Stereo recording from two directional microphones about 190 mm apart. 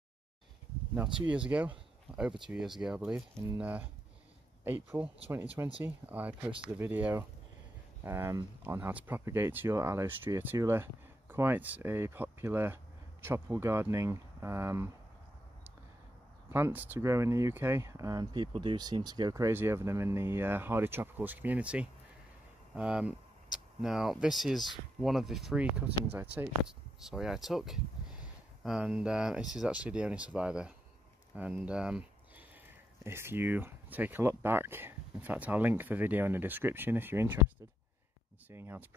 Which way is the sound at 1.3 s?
5° right (ahead or behind).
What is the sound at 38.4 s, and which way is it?
Speech, 10° right (ahead or behind).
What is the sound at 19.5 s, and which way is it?
Speech, 10° right (ahead or behind).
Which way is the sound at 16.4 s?
10° right (ahead or behind).